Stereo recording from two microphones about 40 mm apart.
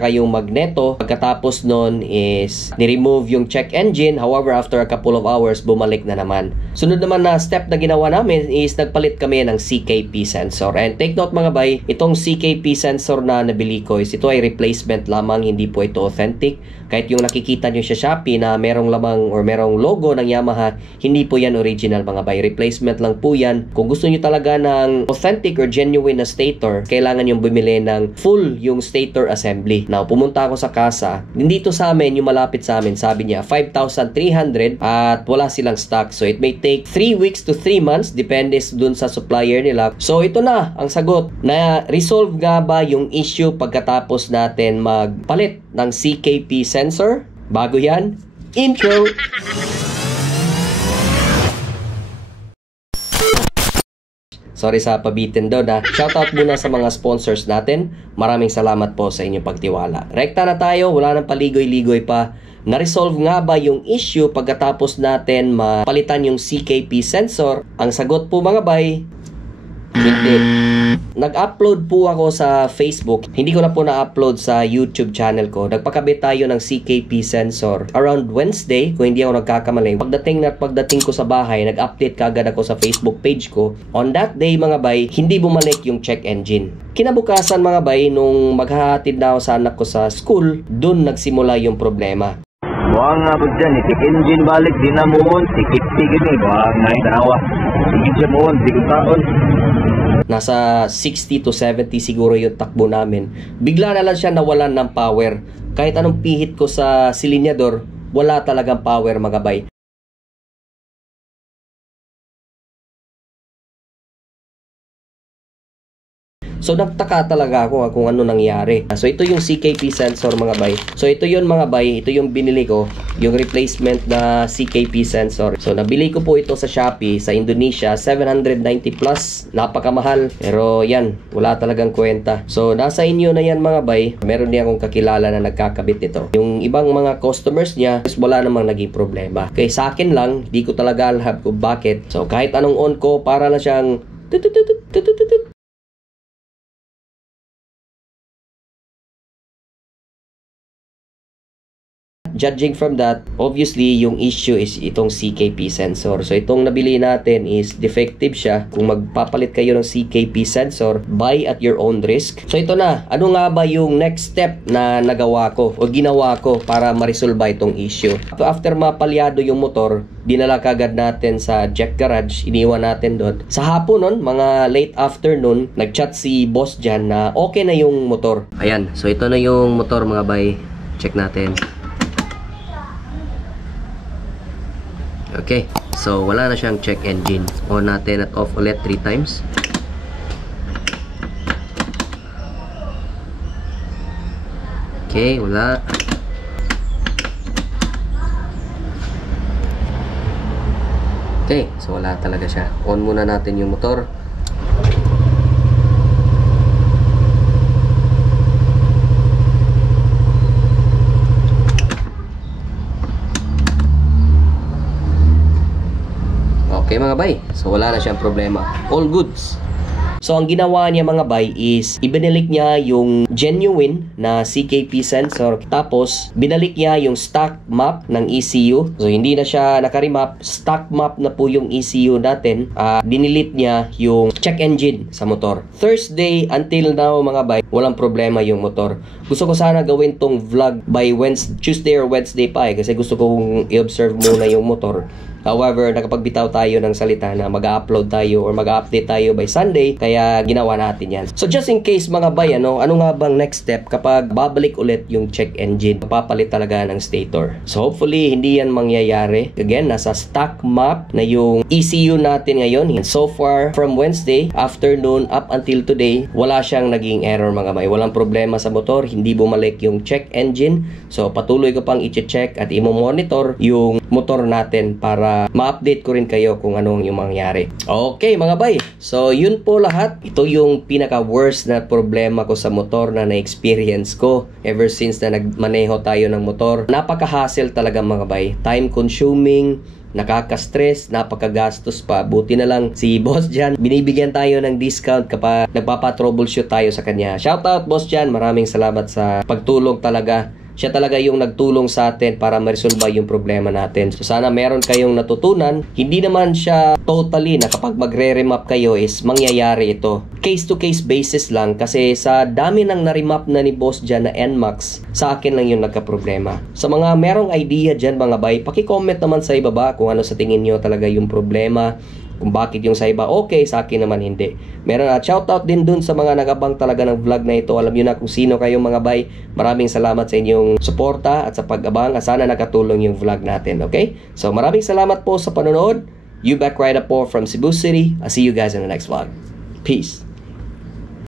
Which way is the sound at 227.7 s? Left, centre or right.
Centre.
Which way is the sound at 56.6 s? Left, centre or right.
Centre.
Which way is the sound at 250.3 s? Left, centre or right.
Centre.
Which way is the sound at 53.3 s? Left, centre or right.
Centre.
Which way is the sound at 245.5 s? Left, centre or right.
Centre.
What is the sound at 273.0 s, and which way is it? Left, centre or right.
Speech, centre.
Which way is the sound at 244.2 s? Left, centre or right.
Centre.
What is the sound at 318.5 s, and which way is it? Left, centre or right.
Speech, centre.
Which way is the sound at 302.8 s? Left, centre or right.
Centre.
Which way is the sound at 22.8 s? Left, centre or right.
Centre.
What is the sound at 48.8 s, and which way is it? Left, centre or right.
Vehicle, centre.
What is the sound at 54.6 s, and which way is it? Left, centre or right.
Speech, centre.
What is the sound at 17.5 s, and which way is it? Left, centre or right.
Speech, centre.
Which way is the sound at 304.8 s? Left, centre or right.
Centre.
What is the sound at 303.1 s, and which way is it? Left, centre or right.
Speech, centre.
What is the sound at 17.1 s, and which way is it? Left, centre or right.
Speech, centre.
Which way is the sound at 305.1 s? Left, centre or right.
Centre.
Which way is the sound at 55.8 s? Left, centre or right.
Centre.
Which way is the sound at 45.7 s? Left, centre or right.
Centre.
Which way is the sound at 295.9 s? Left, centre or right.
Centre.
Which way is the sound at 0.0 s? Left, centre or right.
Centre.